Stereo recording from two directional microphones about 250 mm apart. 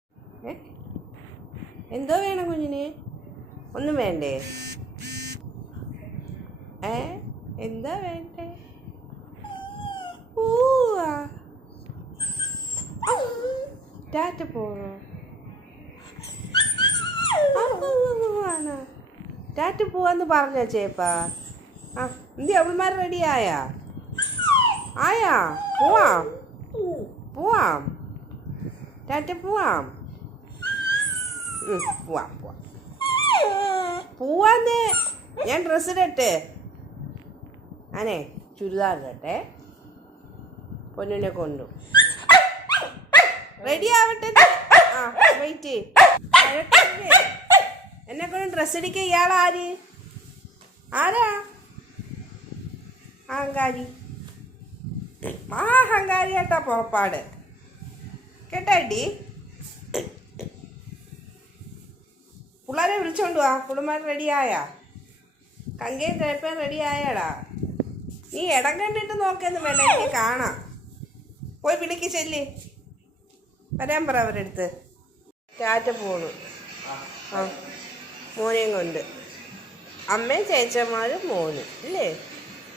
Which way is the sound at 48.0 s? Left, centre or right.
Centre.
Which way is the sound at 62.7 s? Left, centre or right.
Centre.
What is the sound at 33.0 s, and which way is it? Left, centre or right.
Dog, centre.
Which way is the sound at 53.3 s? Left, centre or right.
Centre.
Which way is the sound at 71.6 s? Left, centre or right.
Centre.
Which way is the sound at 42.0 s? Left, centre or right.
Centre.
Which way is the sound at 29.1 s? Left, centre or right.
Centre.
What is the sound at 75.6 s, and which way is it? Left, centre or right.
A woman's voice, centre.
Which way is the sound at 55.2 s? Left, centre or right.
Centre.